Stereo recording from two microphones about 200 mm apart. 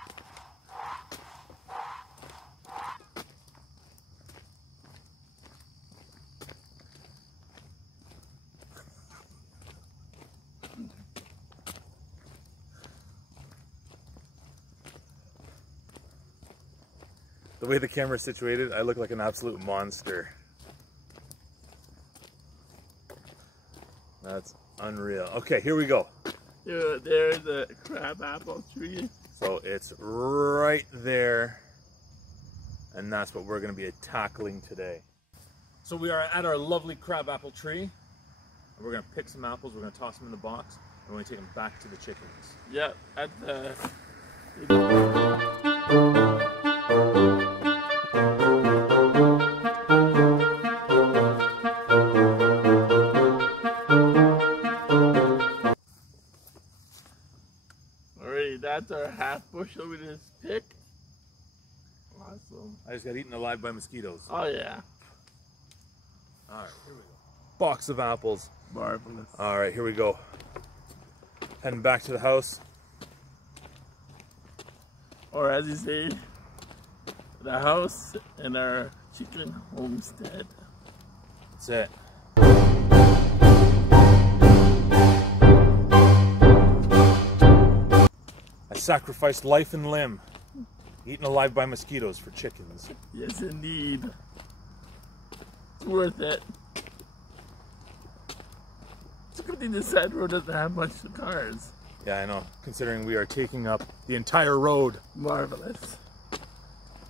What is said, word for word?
The way the camera's situated, I look like an absolute monster. That's unreal. Okay, here we go. Yeah, there's the crab apple tree. So it's right there, and that's what we're going to be tackling today. So we are at our lovely crab apple tree, and we're going to pick some apples, we're going to toss them in the box, and we're going to take them back to the chickens. Yeah, at the... That's our half bushel we just picked. Awesome. I just got eaten alive by mosquitoes. Oh yeah. Alright, here we go. Box of apples. Marvelous. Alright, here we go. Heading back to the house. Or as you say, the house in our chicken homestead. That's it. Sacrificed life and limb, eaten alive by mosquitoes for chickens. Yes, indeed. It's worth it. It's a good thing this side road doesn't have much cars. Yeah, I know. Considering we are taking up the entire road. Marvelous.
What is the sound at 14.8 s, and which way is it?
Walk, 25° left (ahead or behind).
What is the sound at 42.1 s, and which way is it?
Speech, 60° right (ahead or behind).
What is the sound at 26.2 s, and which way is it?
Cricket, 20° left (ahead or behind).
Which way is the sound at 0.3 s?
Centre (ahead or behind).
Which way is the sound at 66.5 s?
15° left (ahead or behind).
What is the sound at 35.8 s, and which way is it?
Speech, 20° left (ahead or behind).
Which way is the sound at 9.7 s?
25° left (ahead or behind).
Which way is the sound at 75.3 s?
15° left (ahead or behind).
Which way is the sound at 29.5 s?
15° right (ahead or behind).